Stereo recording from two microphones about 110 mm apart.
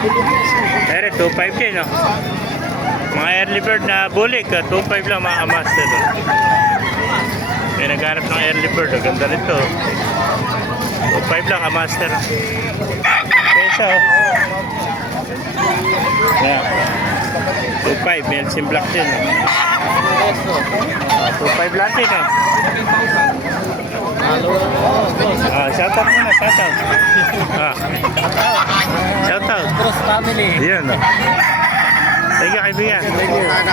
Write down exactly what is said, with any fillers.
Ere two five din, no? Mga early bird na bulik, two five lang mga master. May naghanap ng early bird, ganda nito. two five lang ang master. Pesa, oh. Ayan. two five, Melsim Black din. Ah, two five lang din, oh. Ah, shout out muna, shout out. Ah. Shout out. Cross family. Yan, oh. Thank you, kaibigan.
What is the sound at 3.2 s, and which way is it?
Speech, 15° left (ahead or behind).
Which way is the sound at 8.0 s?
5° left (ahead or behind).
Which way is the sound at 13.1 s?
5° left (ahead or behind).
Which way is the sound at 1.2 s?
10° left (ahead or behind).